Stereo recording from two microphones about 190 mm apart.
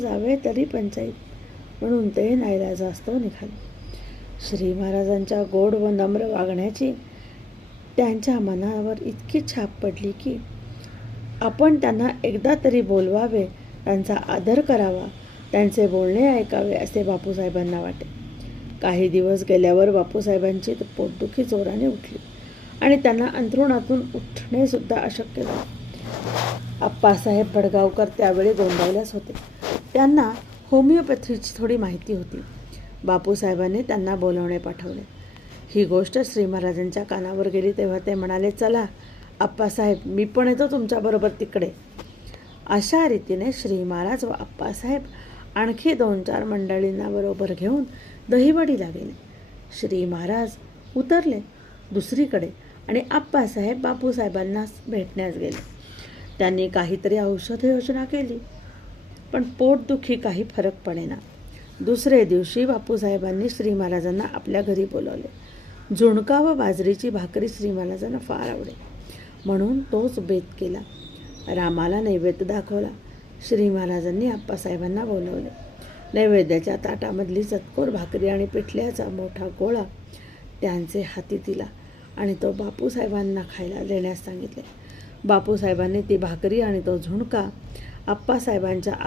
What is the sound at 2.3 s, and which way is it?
Speech, 40° right (ahead or behind).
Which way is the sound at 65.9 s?
40° right (ahead or behind).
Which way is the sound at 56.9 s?
35° right (ahead or behind).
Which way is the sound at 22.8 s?
45° right (ahead or behind).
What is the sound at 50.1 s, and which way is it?
Speech, 50° right (ahead or behind).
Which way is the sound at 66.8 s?
40° right (ahead or behind).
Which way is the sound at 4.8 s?
40° right (ahead or behind).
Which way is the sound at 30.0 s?
55° right (ahead or behind).